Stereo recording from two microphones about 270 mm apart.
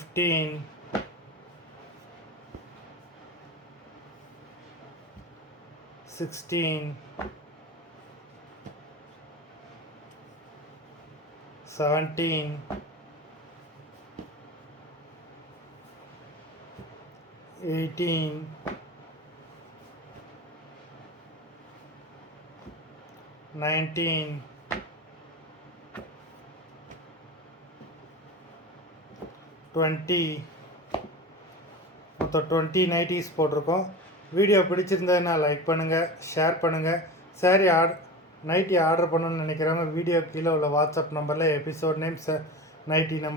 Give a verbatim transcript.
तीन, sixteen, seventeen, eighteen, nineteen, twenty, மொத்தம் twenty nighties போட்டிருக்கோம். வீடியோ பிடிச்சிருந்ததுன்னா லைக் பண்ணுங்கள், ஷேர் பண்ணுங்கள். சாரி ஆர்டர் நைட்டி ஆர்டர் பண்ணணும்னு நினைக்கிறவங்க வீடியோ கீழே உள்ள வாட்ஸ்அப் நம்பரில் எபிசோட் நேம் நைட்டி நம்பர்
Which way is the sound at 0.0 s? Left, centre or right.
Centre.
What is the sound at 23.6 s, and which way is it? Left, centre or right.
A man's voice, centre.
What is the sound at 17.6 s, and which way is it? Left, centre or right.
Speech, centre.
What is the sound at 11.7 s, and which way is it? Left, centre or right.
Speech, centre.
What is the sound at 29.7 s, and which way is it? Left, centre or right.
A man's voice, centre.